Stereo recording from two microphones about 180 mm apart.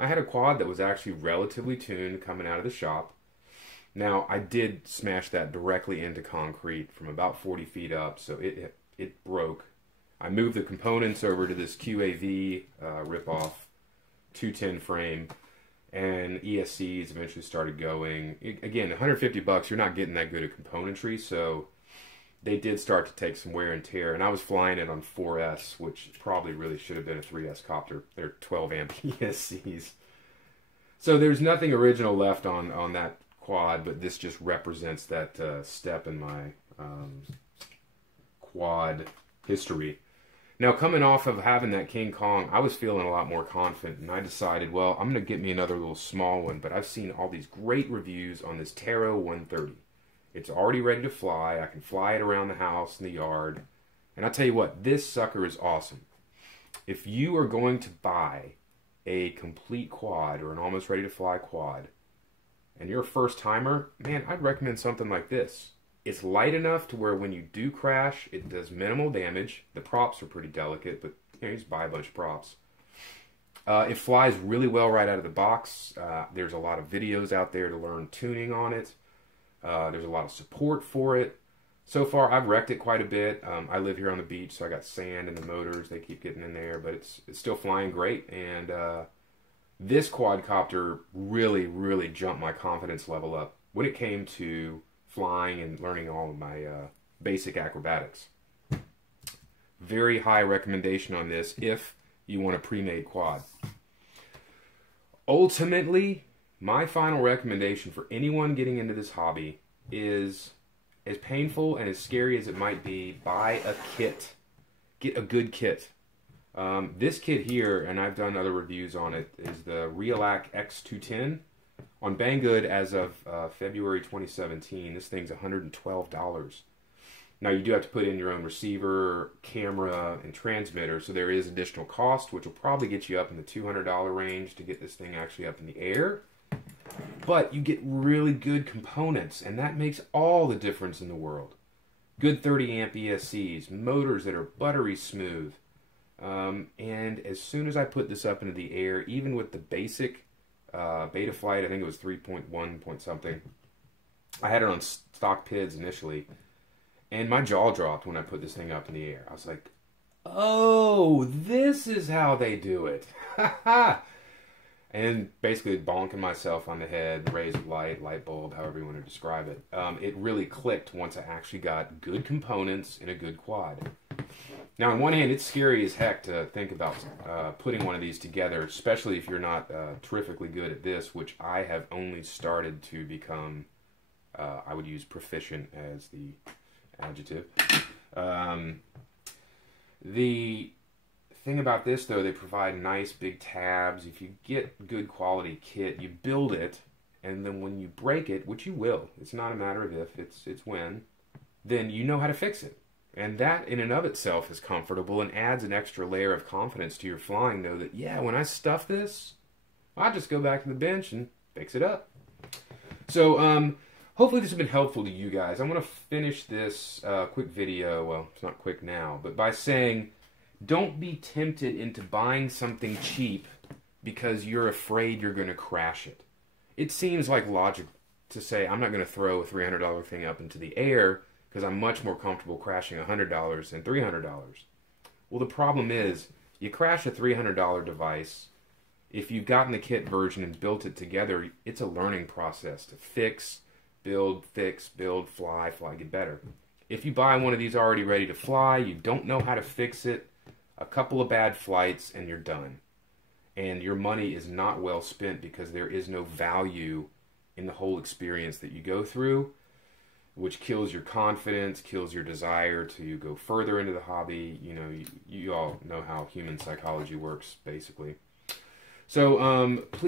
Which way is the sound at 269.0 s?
45° right (ahead or behind).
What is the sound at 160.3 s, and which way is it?
Speech, 35° right (ahead or behind).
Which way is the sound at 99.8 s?
45° right (ahead or behind).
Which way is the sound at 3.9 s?
45° right (ahead or behind).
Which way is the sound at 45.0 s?
35° right (ahead or behind).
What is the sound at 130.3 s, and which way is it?
Speech, 45° right (ahead or behind).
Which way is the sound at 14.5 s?
45° right (ahead or behind).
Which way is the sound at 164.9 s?
40° right (ahead or behind).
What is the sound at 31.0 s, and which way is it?
Speech, 40° right (ahead or behind).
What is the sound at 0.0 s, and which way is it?
Speech, 50° right (ahead or behind).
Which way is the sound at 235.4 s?
40° right (ahead or behind).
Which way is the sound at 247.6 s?
45° right (ahead or behind).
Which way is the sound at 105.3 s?
45° right (ahead or behind).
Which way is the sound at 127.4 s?
40° right (ahead or behind).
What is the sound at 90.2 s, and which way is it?
Speech, 45° right (ahead or behind).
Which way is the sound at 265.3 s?
40° right (ahead or behind).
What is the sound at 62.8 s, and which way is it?
Speech, 45° right (ahead or behind).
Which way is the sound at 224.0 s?
45° right (ahead or behind).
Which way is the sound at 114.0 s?
45° right (ahead or behind).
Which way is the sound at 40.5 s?
50° right (ahead or behind).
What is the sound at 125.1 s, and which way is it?
Speech, 45° right (ahead or behind).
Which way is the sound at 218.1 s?
40° right (ahead or behind).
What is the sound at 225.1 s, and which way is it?
Speech, 45° right (ahead or behind).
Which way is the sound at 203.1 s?
40° right (ahead or behind).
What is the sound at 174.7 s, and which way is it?
Speech, 40° right (ahead or behind).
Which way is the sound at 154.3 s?
35° right (ahead or behind).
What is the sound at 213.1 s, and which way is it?
Speech, 40° right (ahead or behind).